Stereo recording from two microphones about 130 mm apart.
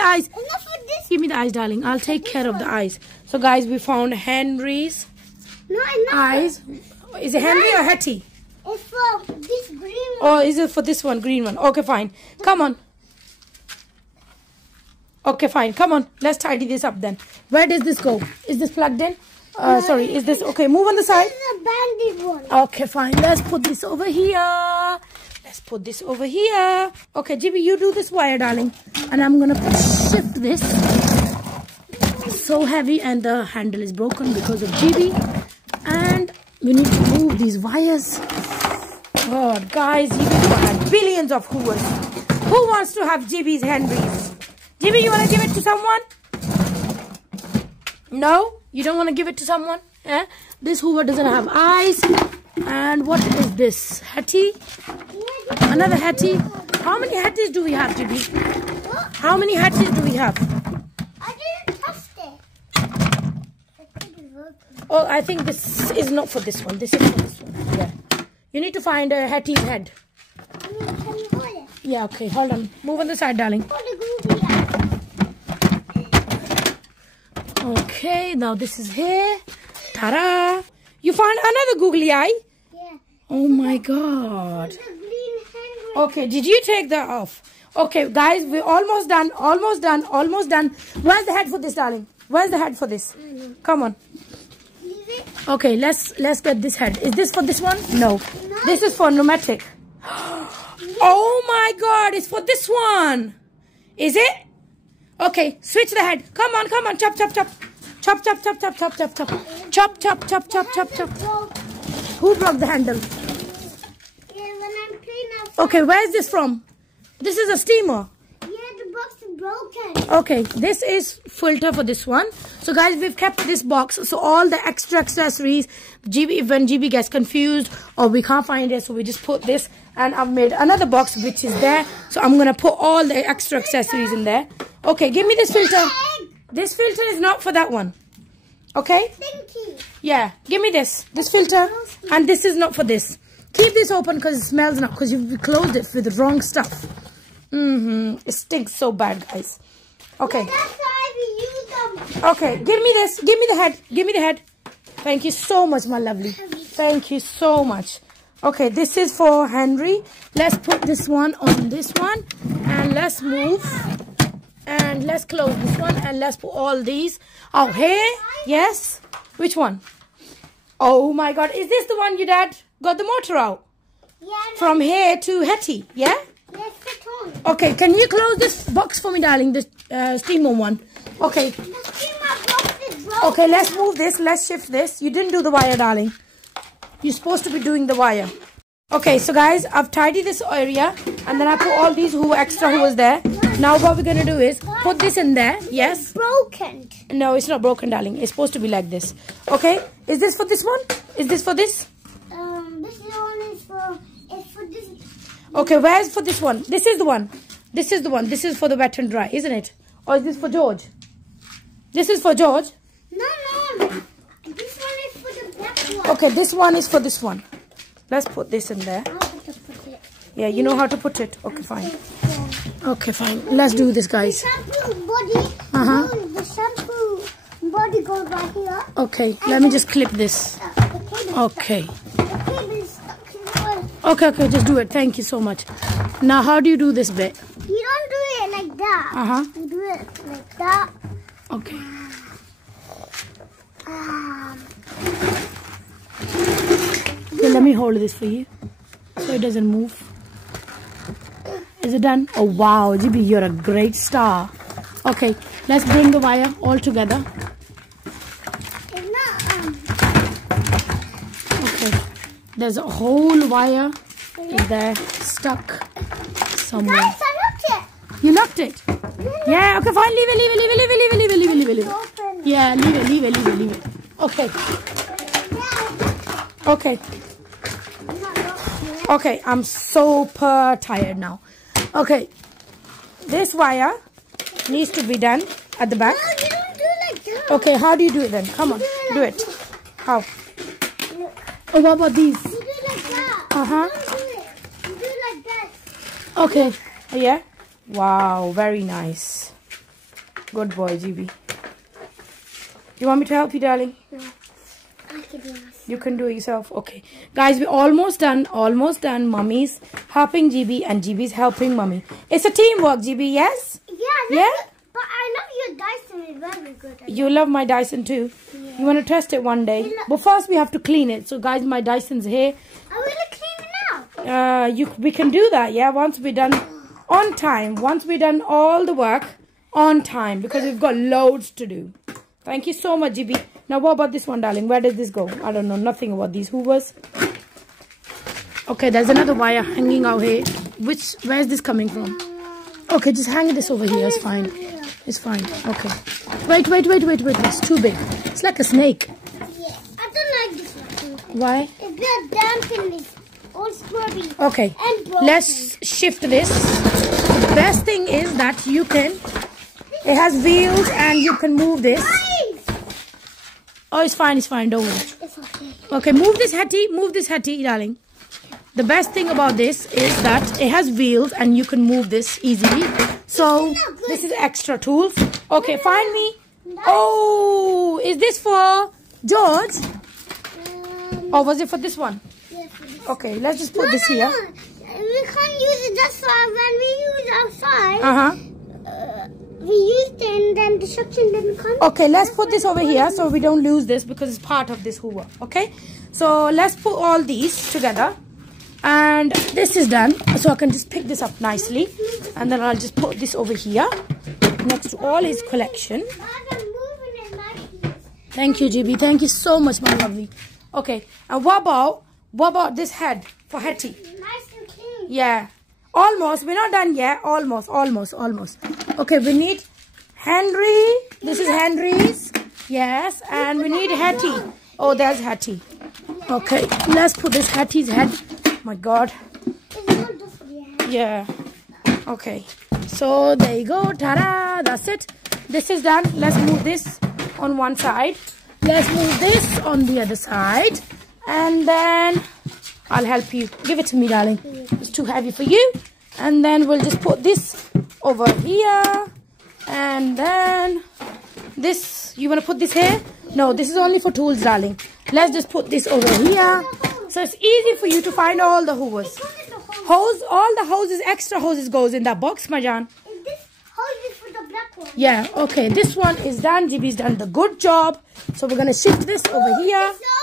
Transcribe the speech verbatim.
eyes. Enough with this. Give me the eyes, darling. I'll take care of the eyes. So, guys, we found Henry's no, eyes. Is it Henry or Hetty? It's for this green one. Oh, is it for this one, green one? Okay, fine. Come on. Okay, fine. Come on. Let's tidy this up then. Where does this go? Is this plugged in? Uh, no, sorry, is this... Okay, move on the side. This is a banded one. Okay, fine. Let's put this over here. Let's put this over here. Okay, Jibby, you do this wire, darling. And I'm going to shift this. It's so heavy and the handle is broken because of Jibby. And we need to move these wires. God, guys, you have billions of hoovers. Who wants to have Jibby's Henry's? Jibby, you want to give it to someone? No? You don't want to give it to someone? Eh? This hoover doesn't have eyes. And what is this? Hetty? Another Hetty? How many Hetties do we have, Jibby? How many Hetties do we have? I didn't touch it. Oh, I think this is not for this one. This is for this one. Yeah. You need to find a Hetty's head. Can you hold it? Yeah, okay. Hold on. Move on the side, darling. Okay, now this is here. Ta-da! You found another googly eye? Yeah. Oh my God. Okay, did you take that off? Okay, guys, we're almost done, almost done, almost done. Where's the head for this, darling? Where's the head for this? Mm-hmm. Come on. Okay, let's let's get this head. Is this for this one? No. no. This is for pneumatic. Oh my God, it's for this one. Is it? Okay, switch the head. Come on, come on. Chop, chop, chop. Chop, chop, chop, chop, chop, chop, chop. Chop, chop, chop, chop, chop, chop. Who broke the handle? Okay, where is this from? This is a steamer. Yeah, the box is broken. Okay, this is filter for this one. So, guys, we've kept this box. So, all the extra accessories, G B, when G B gets confused or we can't find it, so we just put this. And I've made another box which is there. So, I'm going to put all the extra accessories in there. Okay, give me this filter. This filter is not for that one. Okay? Yeah, give me this. This filter. And this is not for this. Keep this open because it smells now. Because you've closed it with the wrong stuff. Mm-hmm. It stinks so bad, guys. Okay. Okay, give me this. Give me the head. Give me the head. Thank you so much, my lovely. Thank you so much. Okay, this is for Henry. Let's put this one on this one. And let's move. And let's close this one. And let's put all these. Oh, here. Yes. Which one? Oh, my God. Is this the one your dad got the motor out? Yeah. From here to Hetty. Yeah? Yes, okay, can you close this box for me, darling? The uh, steamer one. Okay. The steamer box is broken. Okay, let's move this. Let's shift this. You didn't do the wire, darling. You're supposed to be doing the wire. Okay, so guys, I've tidied this area and then I put all these who extra who was there. Now what we're gonna do is put this in there. Yes. It's broken. No, it's not broken, darling. It's supposed to be like this. Okay. Is this for this one? Is this for this? Um, this one is for. It's for this. Okay, where's for this one? This is the one. This is the one. This is for the wet and dry, isn't it? Or is this for George? This is for George. No, no. This one is for the black one. Okay, this one is for this one. Let's put this in there. Yeah, you know how to put it. Okay, fine. Okay, fine. Let's do this, guys. The shampoo body. Uh huh. The shampoo body goes right here. Okay, let me just clip this. Okay. Okay, okay, just do it. Thank you so much. Now, how do you do this bit? You don't do it like that. Uh huh. You do it like that. Okay. Um. So let me hold this for you, so it doesn't move. Is it done? Oh wow, G B, you're a great star. Okay, let's bring the wire all together. Okay, there's a whole wire there stuck somewhere. Guys, I locked it. You locked it? Yeah, okay, fine. Leave it, leave it, leave it, leave it, leave it, leave it, leave it, leave it, leave it. Yeah, leave it, leave it, leave it, leave it. Okay. Okay. Okay, I'm super tired now. Okay, this wire needs to be done at the back. No, you don't do like that. Okay, how do you do it then? Come on, do it. How? Look. Oh, what about these? You do like that. Uh-huh. You don't do it. You do like that. Okay, yeah. Wow, very nice. Good boy, G B. You want me to help you, darling? No, I can do myself. You can do it yourself. Okay, guys, we're almost done. Almost done. Mummy's helping G B and G B's helping Mummy. It's a teamwork, G B. Yes. Yeah. Yeah. It, but I love your Dyson. It's very good. You love my Dyson too. Yeah. You want to test it one day, but first we have to clean it. So, guys, my Dyson's here. I will clean it now. Uh, you we can do that. Yeah, once we're done on time. Once we're done all the work on time, because we've got loads to do. Thank you so much, G B. Now, what about this one, darling? Where does this go? I don't know nothing about these Hoovers. Okay, there's another wire hanging out here. Which, where is this coming from? Okay, just hang this over here. It's fine. It's fine. Okay. Wait, wait, wait, wait, wait. It's too big. It's like a snake. Yeah, I don't like this one. Why? It's got damp in this. All scrubby. Okay. Let's shift this. The best thing is that you can. It has wheels and you can move this. Oh, it's fine, it's fine, don't worry. It's okay. Okay, move this Hetty, move this Hetty, darling. The best thing about this is that it has wheels and you can move this easily. So, this is extra tools. Okay, find me. Oh, is this for George? Or was it for this one? Okay, let's just put this here. We can't use it just for when we use outside. Uh-huh. We used it and then the suction didn't come. Okay, let's put this over here so we don't lose this because it's part of this Hoover. Okay, so let's put all these together. And this is done. So I can just pick this up nicely. And then I'll just put this over here next to all his collection. Thank you, G B. Thank you so much, my lovely. Okay, and what about, what about this head for Hetty? Nice and clean. Yeah. Almost. We're not done yet. Almost, almost, almost. Okay, we need Henry. This is Henry's. Yes, and we need Hetty. Oh, there's Hetty. Okay, let's put this Hetty's head. Oh my God. Yeah. Okay. So there you go. Ta-da! That's it. This is done. Let's move this on one side. Let's move this on the other side. And then I'll help you. Give it to me, darling. It's too heavy for you. And then we'll just put this over here. And then this. You want to put this here? No, this is only for tools, darling. Let's just put this over here. So it's easy for you to find all the Hoovers. Hose, all the hoses, extra hoses goes in that box, Majan. This hose is for the black one. Yeah, okay. This one is done. G B's done the good job. So we're going to shift this over here.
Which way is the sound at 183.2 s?
25° left (ahead or behind).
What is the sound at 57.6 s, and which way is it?
Speech, 5° right (ahead or behind).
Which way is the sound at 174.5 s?
5° right (ahead or behind).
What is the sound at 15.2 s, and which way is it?
Speech, 5° left (ahead or behind).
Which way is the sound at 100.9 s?
Centre (ahead or behind).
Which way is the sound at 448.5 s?
10° left (ahead or behind).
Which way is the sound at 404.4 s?
15° left (ahead or behind).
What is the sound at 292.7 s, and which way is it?
Children playing, 40° left (ahead or behind).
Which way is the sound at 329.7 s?
5° right (ahead or behind).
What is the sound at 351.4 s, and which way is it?
Speech, 30° left (ahead or behind).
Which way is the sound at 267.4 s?
25° right (ahead or behind).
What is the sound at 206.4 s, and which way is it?
A woman's voice, 15° left (ahead or behind).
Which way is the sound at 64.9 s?
15° left (ahead or behind).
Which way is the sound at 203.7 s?
40° left (ahead or behind).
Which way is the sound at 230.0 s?
5° left (ahead or behind).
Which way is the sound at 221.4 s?
15° left (ahead or behind).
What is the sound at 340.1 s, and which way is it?
Speech, 15° right (ahead or behind).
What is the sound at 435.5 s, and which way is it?
Speech, 10° left (ahead or behind).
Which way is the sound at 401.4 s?
5° left (ahead or behind).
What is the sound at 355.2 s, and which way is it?
Speech, 10° left (ahead or behind).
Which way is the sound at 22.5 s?
10° left (ahead or behind).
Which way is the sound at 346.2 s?
35° left (ahead or behind).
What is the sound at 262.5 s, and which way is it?
Speech, 35° right (ahead or behind).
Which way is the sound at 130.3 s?
25° left (ahead or behind).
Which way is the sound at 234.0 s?
5° left (ahead or behind).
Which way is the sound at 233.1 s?
20° left (ahead or behind).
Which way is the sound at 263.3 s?
45° right (ahead or behind).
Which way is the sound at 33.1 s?
Centre (ahead or behind).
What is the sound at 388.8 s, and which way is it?
Child singing, 55° left (ahead or behind).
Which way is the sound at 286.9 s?
90° left.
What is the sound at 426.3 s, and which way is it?
Speech, 20° left (ahead or behind).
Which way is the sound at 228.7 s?
30° left (ahead or behind).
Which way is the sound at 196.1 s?
15° left (ahead or behind).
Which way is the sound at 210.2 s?
30° left (ahead or behind).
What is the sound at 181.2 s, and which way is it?
A woman's voice, 30° left (ahead or behind).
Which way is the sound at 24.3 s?
15° right (ahead or behind).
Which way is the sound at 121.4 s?
45° left (ahead or behind).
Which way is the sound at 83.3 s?
Centre (ahead or behind).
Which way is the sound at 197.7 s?
10° left (ahead or behind).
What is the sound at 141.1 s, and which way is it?
A woman's voice, 30° left (ahead or behind).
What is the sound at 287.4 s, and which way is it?
Speech, 35° left (ahead or behind).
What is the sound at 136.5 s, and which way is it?
Speech, 20° right (ahead or behind).